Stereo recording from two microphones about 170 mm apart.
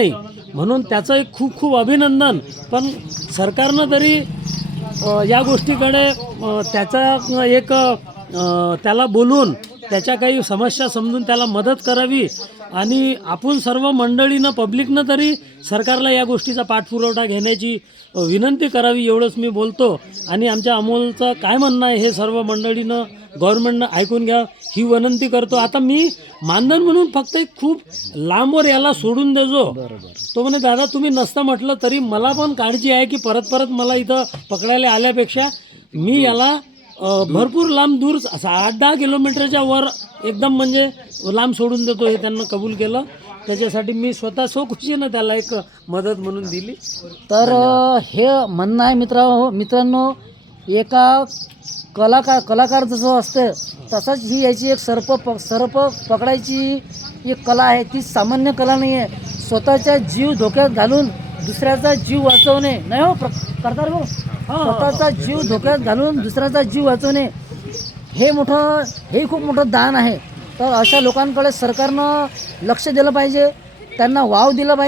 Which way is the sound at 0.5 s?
20° right (ahead or behind).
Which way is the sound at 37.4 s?
30° right (ahead or behind).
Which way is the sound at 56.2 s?
20° right (ahead or behind).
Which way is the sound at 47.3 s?
20° right (ahead or behind).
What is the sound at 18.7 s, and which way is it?
A man's voice, 30° right (ahead or behind).